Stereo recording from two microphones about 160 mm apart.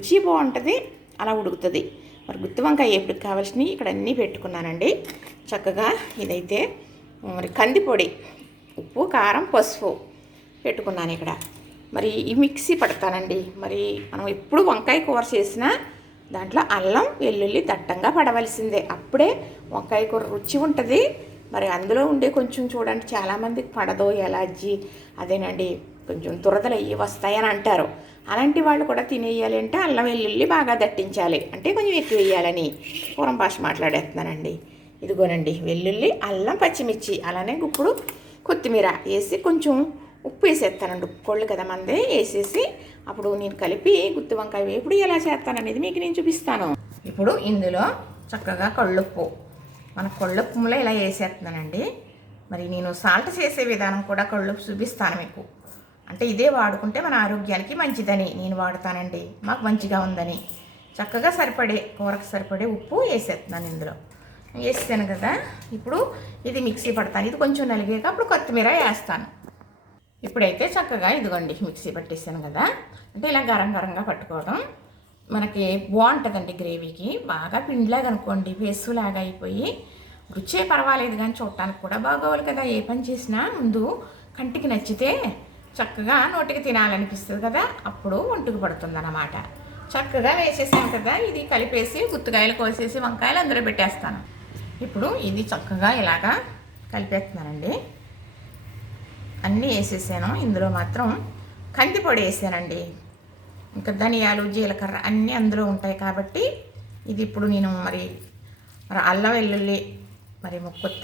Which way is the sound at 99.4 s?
15° left (ahead or behind).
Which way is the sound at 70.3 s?
30° left (ahead or behind).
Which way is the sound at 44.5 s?
Centre (ahead or behind).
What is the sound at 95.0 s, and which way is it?
A woman's voice, 25° left (ahead or behind).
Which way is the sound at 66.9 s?
15° left (ahead or behind).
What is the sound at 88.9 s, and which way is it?
A woman's voice, 35° left (ahead or behind).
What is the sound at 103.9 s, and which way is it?
A woman's voice, 20° left (ahead or behind).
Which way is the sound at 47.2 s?
5° left (ahead or behind).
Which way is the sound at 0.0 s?
5° left (ahead or behind).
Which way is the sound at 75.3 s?
35° left (ahead or behind).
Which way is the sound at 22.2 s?
Centre (ahead or behind).